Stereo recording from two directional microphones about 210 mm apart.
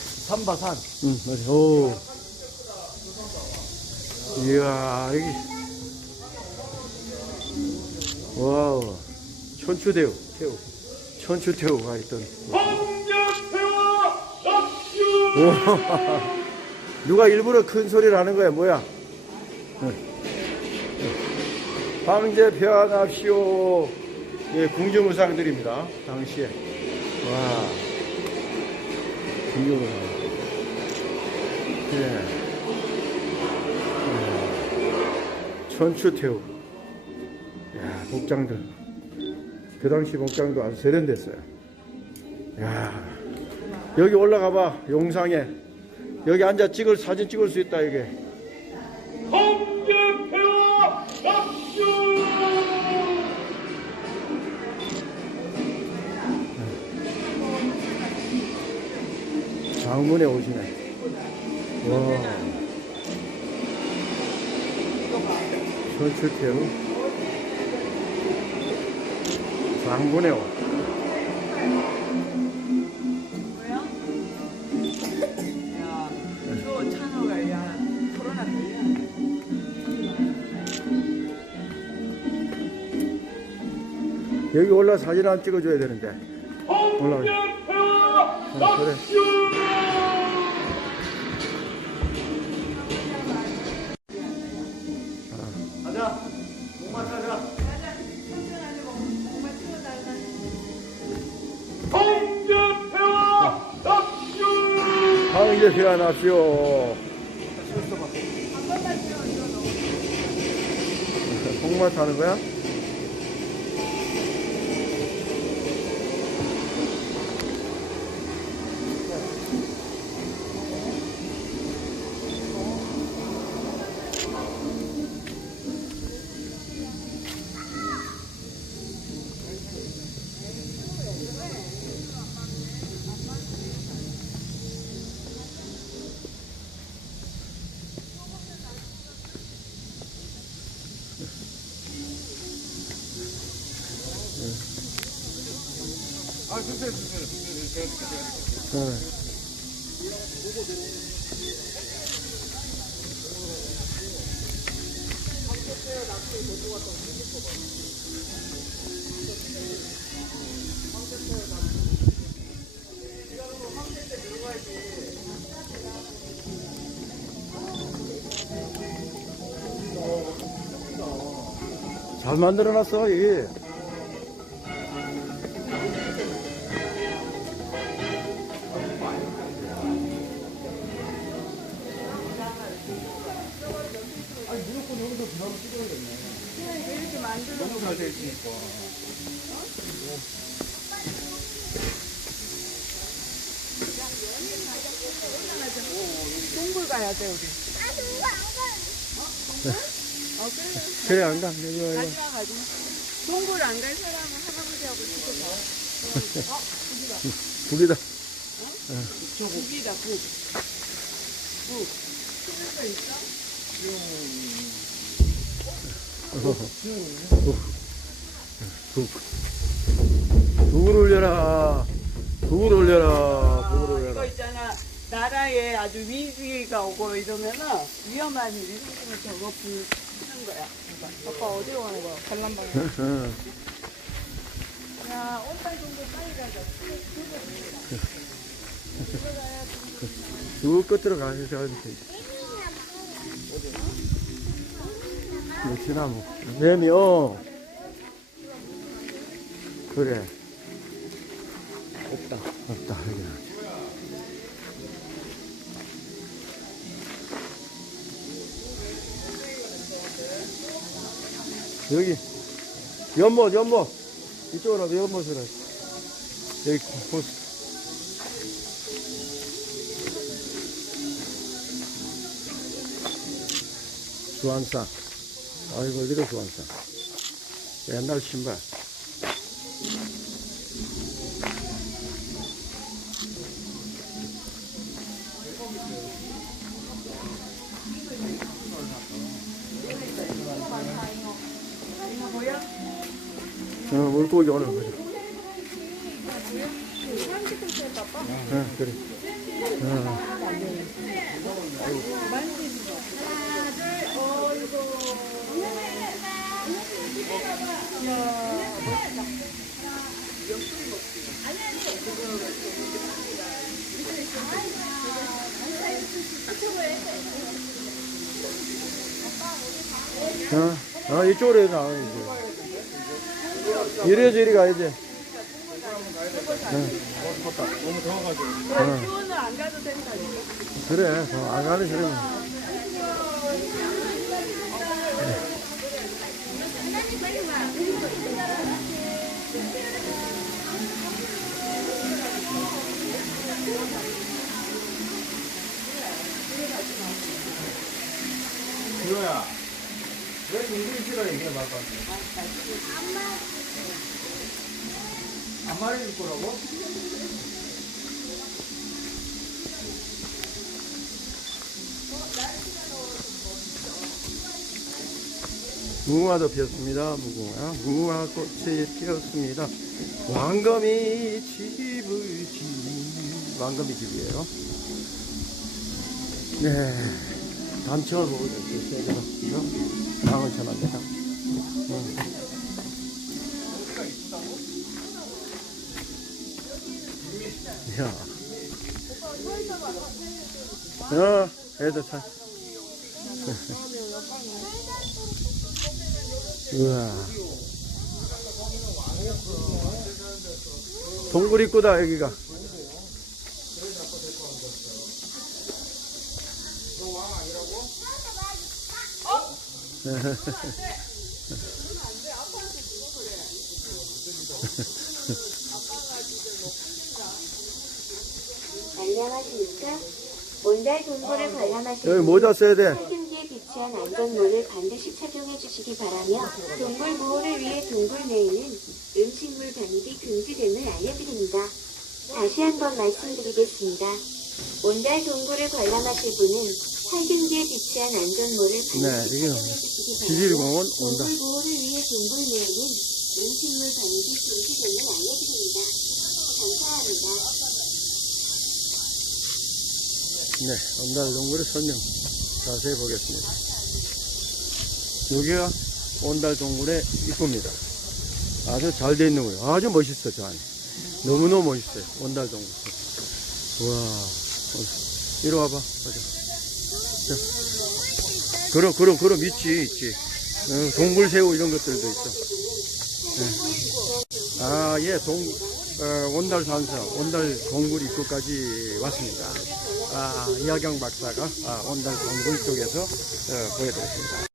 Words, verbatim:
삼바 산. 응, 맞아. 오. 이야, 여기. 와우. 천추대우, 태우. 천추태우가 있던. 누가 일부러 큰 소리를 하는 거야, 뭐야? 황제 평안합시오. 예, 궁중의상들입니다. 당시에. 와. 궁중의상. 예. 예. 천추태우. 야, 복장들. 그 당시 복장도 아주 세련됐어요. 야. 여기 올라가 봐. 용상에. 여기 앉아 찍을, 사진 찍을 수 있다, 이게. 황제 평안합시오. 장문에 오시네. 와. 천추태우. 장문에 오. 여기 올라 사진 한 찍어줘야 되는데. 올라가. 어, 그래. 가자. 목마 타자. 황제 평안합시오. 목마 타는 거야? 아, 주세요, 주세요. 네. 잘 만들어놨어, 이게. 아니, 무조건 여기서 드럼 찍어야겠네. 그냥 이렇게 만들어. 너무 잘 돼 있으니까. 동굴 가야 돼, 우리. 어? 동굴? 어, 그래. 그래, 안 가. 여기, 여기. 가지마, 가지마. 동굴 안 갈 사람은 할아버지하고 찍어봐. 어? 북이다. 북이다. 어? 저 북이다, 북. 북. 찍을 거 있어? 북. 북. 북을 올려라. 북을 올려라. 북을 올려라. 이거 있잖아. 나라에 아주 위기가 오고 이러면은 위험한 일이 생기면 저거 불 끄는 거야. 아빠 어디로 가는 거야? 관람방에. 야, 온달 정도 빨리 가자. 쭉 끝으로 가셔서 가면 돼. 어디? 뭐, 지나무. 매미, 어. 그래. 없다. 없다. 여기는. 여기 연못 연못 이쪽으로 연못으로 여기 호수. 수완산. 아이고 어디가 수완산. 옛날 신발. 어, 물고기 오는 거죠. 어, 그래. 어. 어, 어, 이쪽으로 나와야지. 이래 저리 가야지. 응. 너무 더워가지고. 지원은 안 가도 된다니까. 그래, 어, 안 가는 사람은. 지호야, 왜 동생이 싫어 얘기해 봐봐. 안 말해줄 거라고? 무궁화도 피었습니다. 무궁화, 무궁화 꽃이 피었습니다. 왕검이 집을 지, 왕검이 집이에요. 네, 단체가 보고 있어요. 그죠? 방을 쳐놨대요. 응. 야. 어, 애들 차. 우와. 동굴 입구다, 여기가. 안녕하십니까? 온달 동굴을 관람하실 여기 모자 써야 돼. 살균기에 비치한 안전모를 반드시 착용해 주시기 바라며 동굴 보호를 위해 동굴 내에는 음식물 반입이 금지됨을 알려드립니다. 다시 한번 말씀드리겠습니다. 온달 동굴을 관람하실 분은 살균기에 비치한 안전모를 반드시 네, 착용해 주시기 바라며 동굴 보호를 위해 동굴 내에는 음식물 반입이 금지됨을 알려드립니다. 감사합니다. 네, 온달 동굴의 설명 자세히 보겠습니다. 여기가 온달 동굴의 입구입니다. 아주 잘 돼 있는 거예요. 아주 멋있어, 저 안에. 너무너무 멋있어요. 온달 동굴. 우와. 이리 와봐. 보자. 자. 그럼, 그럼, 그럼 있지, 있지. 어, 동굴새우 이런 것들도 있어. 네. 아, 예, 동, 어, 온달 산성, 온달 동굴 입구까지 왔습니다. 아, 이하경 박사가 아, 온달 동굴 쪽에서 어, 보여드렸습니다.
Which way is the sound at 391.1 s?
15° left (ahead or behind).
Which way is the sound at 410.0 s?
10° right (ahead or behind).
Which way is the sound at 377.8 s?
20° left (ahead or behind).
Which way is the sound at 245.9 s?
20° left (ahead or behind).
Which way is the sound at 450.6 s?
Centre (ahead or behind).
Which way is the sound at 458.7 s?
Centre (ahead or behind).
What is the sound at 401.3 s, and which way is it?
Speech, 10° right (ahead or behind).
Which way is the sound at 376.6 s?
15° left (ahead or behind).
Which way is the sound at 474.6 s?
Centre (ahead or behind).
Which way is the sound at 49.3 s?
35° right (ahead or behind).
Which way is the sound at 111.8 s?
15° left (ahead or behind).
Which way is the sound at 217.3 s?
5° right (ahead or behind).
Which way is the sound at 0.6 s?
20° left (ahead or behind).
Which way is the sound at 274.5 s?
20° right (ahead or behind).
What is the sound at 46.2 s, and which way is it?
A man's voice, centre (ahead or behind).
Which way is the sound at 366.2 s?
10° left (ahead or behind).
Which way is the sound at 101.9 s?
15° right (ahead or behind).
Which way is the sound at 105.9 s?
20° left (ahead or behind).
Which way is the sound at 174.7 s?
Centre (ahead or behind).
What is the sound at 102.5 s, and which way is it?
Music, 20° right (ahead or behind).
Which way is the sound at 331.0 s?
20° right (ahead or behind).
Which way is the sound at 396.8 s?
20° right (ahead or behind).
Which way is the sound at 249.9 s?
15° left (ahead or behind).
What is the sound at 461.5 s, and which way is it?
Speech, 10° right (ahead or behind).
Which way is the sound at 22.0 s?
10° right (ahead or behind).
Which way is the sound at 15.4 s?
15° right (ahead or behind).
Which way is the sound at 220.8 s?
10° right (ahead or behind).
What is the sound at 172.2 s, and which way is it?
Speech, 15° left (ahead or behind).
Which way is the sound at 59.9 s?
20° right (ahead or behind).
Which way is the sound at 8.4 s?
10° right (ahead or behind).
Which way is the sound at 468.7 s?
5° right (ahead or behind).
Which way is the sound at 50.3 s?
35° right (ahead or behind).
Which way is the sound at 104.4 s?
10° left (ahead or behind).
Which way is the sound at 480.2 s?
5° left (ahead or behind).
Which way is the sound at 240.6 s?
15° left (ahead or behind).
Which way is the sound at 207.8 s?
15° left (ahead or behind).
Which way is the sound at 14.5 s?
30° right (ahead or behind).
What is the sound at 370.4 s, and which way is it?
Music, 5° left (ahead or behind).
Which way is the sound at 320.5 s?
15° right (ahead or behind).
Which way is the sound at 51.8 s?
30° right (ahead or behind).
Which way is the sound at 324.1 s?
Centre (ahead or behind).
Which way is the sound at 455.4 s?
5° right (ahead or behind).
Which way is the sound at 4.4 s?
Centre (ahead or behind).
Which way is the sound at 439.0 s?
10° right (ahead or behind).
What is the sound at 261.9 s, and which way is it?
Speech, 10° left (ahead or behind).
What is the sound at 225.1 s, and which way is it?
Speech, centre (ahead or behind).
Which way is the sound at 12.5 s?
5° left (ahead or behind).